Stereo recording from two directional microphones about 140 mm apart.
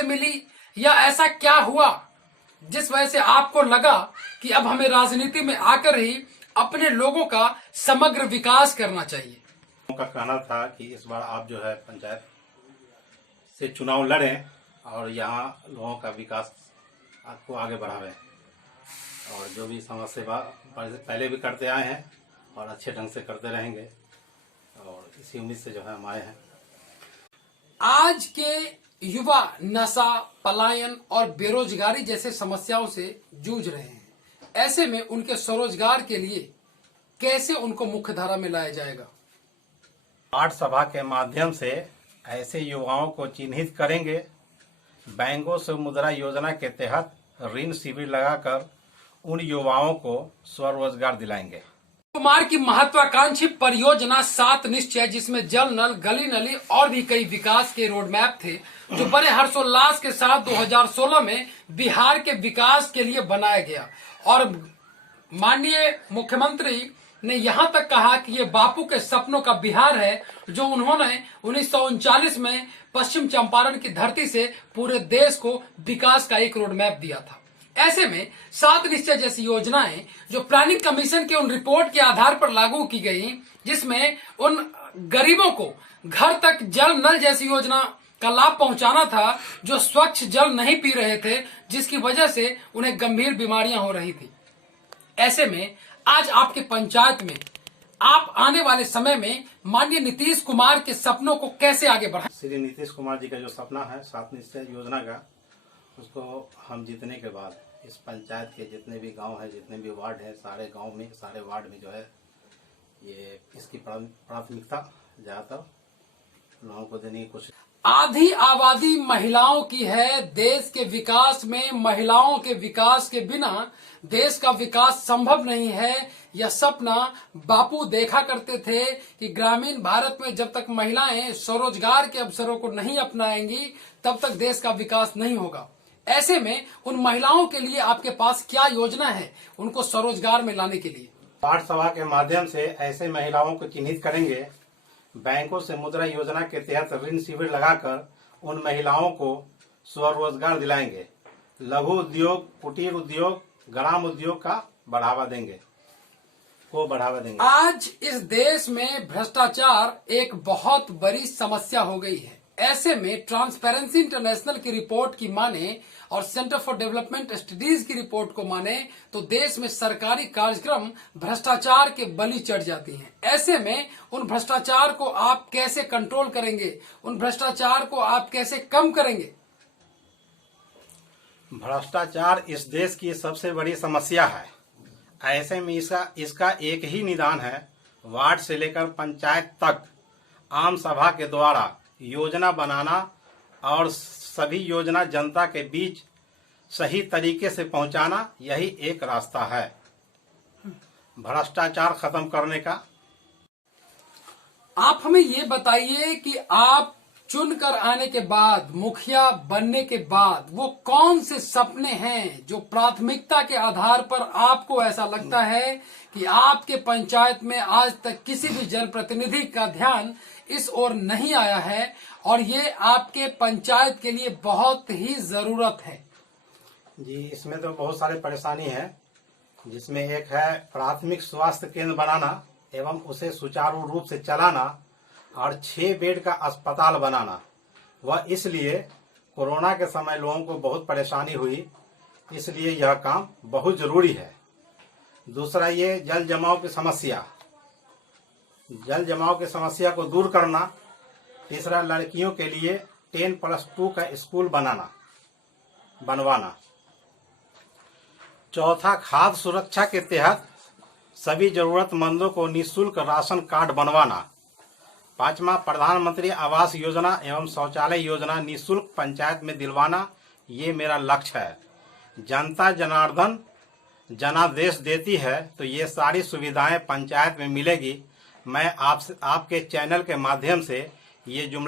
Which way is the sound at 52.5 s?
Centre (ahead or behind).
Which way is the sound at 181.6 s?
Centre (ahead or behind).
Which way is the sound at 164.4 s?
25° left (ahead or behind).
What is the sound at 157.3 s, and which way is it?
Speech, 20° left (ahead or behind).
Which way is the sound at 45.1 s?
5° right (ahead or behind).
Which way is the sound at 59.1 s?
10° left (ahead or behind).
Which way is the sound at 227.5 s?
25° right (ahead or behind).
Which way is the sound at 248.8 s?
25° right (ahead or behind).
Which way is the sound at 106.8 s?
20° right (ahead or behind).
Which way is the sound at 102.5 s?
20° right (ahead or behind).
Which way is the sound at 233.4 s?
25° right (ahead or behind).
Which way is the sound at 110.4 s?
20° right (ahead or behind).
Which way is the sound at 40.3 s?
Centre (ahead or behind).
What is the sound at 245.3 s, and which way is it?
Speech, 25° right (ahead or behind).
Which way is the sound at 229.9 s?
25° right (ahead or behind).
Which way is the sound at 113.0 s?
20° right (ahead or behind).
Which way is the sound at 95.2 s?
15° left (ahead or behind).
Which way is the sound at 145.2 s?
30° right (ahead or behind).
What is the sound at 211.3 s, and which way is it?
Speech, 20° left (ahead or behind).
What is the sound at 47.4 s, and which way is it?
Speech, 5° right (ahead or behind).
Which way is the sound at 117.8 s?
25° left (ahead or behind).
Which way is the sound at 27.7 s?
25° left (ahead or behind).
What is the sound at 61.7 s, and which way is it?
A woman's voice, 60° left (ahead or behind).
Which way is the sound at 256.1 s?
20° right (ahead or behind).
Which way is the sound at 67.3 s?
55° left (ahead or behind).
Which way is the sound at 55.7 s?
15° left (ahead or behind).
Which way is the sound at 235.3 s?
20° right (ahead or behind).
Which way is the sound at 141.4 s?
30° right (ahead or behind).